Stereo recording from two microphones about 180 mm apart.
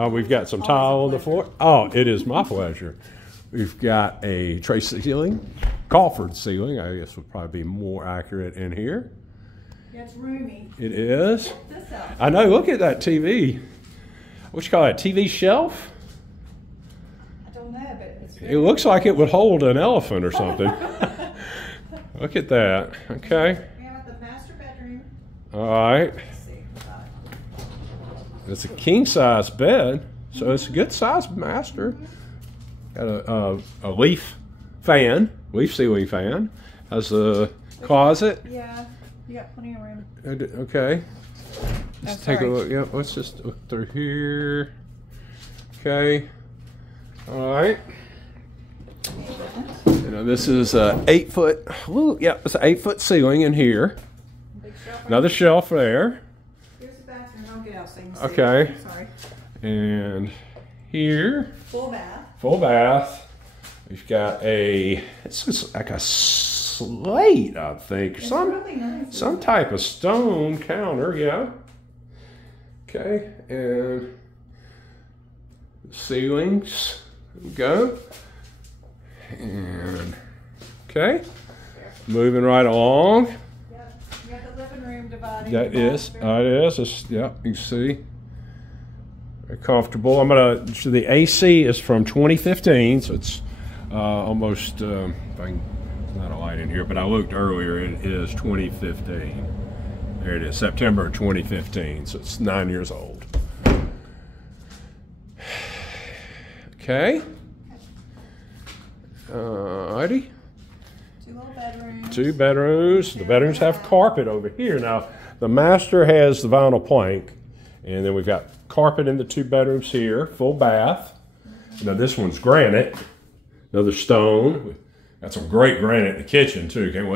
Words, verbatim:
Uh, we've got some tile on the floor. Oh, it is my pleasure. We've got a tray ceiling, coffered ceiling, I guess would probably be more accurate in here. Yeah, it's roomy. It is. I know, look at that T V. What you call it, T V shelf? I don't know, but it's very It looks like it would hold an elephant or something. Look at that, okay. We have the master bedroom. All right. It's a king size bed, so it's a good size master. Got a, a, a leaf fan, leaf ceiling fan. Has a closet. Yeah, you got plenty of room. Okay. Let's oh, take a look. Yep, let's just look through here. Okay. All right. You know, this is a eight foot. Ooh, yeah, it's an eight foot ceiling in here. Big shelf. Another shelf there. Okay. Sorry. And here. Full bath. Full bath. We've got a, it's like a slate, I think. It's some, really nice. Some type of stone counter, yeah. Okay. And ceilings. There we go. And, okay. Moving right along. That is, uh, it is. It's, yeah, you can see. Very comfortable. I'm gonna. So the A C is from twenty fifteen, so it's uh, almost. Um, if I can, it's not a light in here, but I looked earlier. It is twenty fifteen. There it is, September twenty fifteen. So it's nine years old. Okay. Alrighty. Two little bedrooms. Two bedrooms. The bedrooms have carpet over here. Now, the master has the vinyl plank, and then we've got carpet in the two bedrooms here, full bath. Now, this one's granite, another stone. Got some great granite in the kitchen, too. Can't wait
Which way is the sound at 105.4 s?
Centre (ahead or behind).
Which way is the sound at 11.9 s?
Centre (ahead or behind).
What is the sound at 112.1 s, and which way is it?
Speech, 5° left (ahead or behind).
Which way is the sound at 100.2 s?
5° left (ahead or behind).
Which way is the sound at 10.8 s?
20° left (ahead or behind).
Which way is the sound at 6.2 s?
25° left (ahead or behind).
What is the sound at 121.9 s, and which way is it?
Speech, 15° left (ahead or behind).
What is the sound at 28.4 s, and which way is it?
Speech, 10° left (ahead or behind).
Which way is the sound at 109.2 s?
5° right (ahead or behind).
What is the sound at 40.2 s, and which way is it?
Speech, 20° left (ahead or behind).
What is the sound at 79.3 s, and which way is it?
Speech, centre (ahead or behind).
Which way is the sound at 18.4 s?
Centre (ahead or behind).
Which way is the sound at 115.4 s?
15° left (ahead or behind).